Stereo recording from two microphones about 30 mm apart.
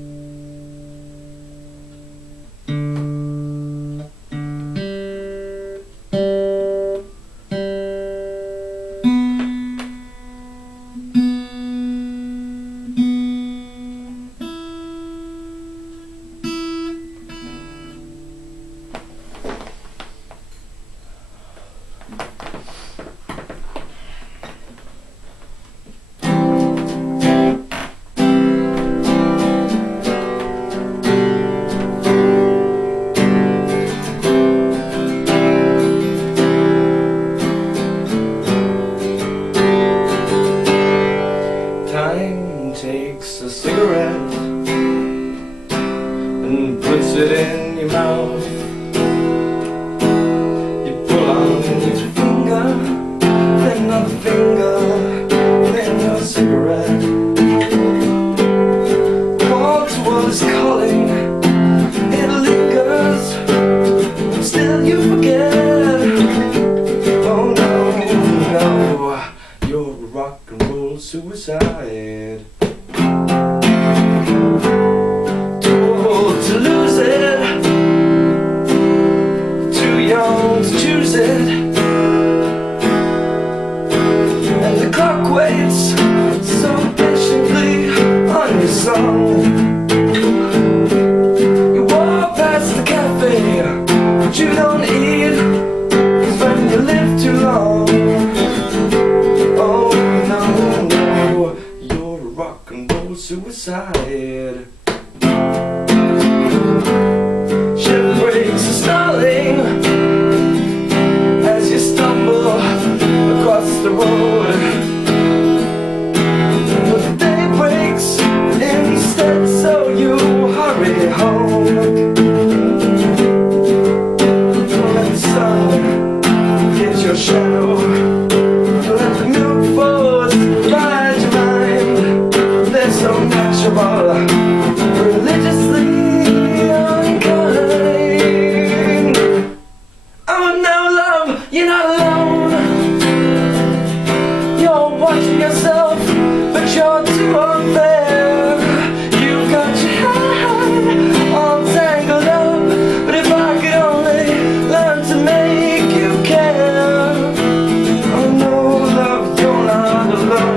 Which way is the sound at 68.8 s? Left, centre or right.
Centre.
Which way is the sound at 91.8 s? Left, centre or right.
Centre.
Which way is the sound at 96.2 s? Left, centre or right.
Centre.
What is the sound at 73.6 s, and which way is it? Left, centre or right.
Music, right.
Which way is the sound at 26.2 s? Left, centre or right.
Centre.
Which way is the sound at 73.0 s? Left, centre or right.
Centre.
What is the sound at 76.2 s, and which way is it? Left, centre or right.
Music, centre.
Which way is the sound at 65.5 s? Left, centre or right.
Centre.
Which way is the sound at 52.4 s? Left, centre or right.
Centre.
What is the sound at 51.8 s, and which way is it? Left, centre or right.
Music, centre.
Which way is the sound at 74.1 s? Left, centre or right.
Centre.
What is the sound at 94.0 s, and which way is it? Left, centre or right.
Music, centre.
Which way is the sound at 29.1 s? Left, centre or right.
Centre.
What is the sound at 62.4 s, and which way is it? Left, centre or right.
Music, centre.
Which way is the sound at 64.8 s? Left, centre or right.
Centre.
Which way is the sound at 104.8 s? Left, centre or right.
Centre.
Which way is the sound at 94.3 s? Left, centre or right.
Centre.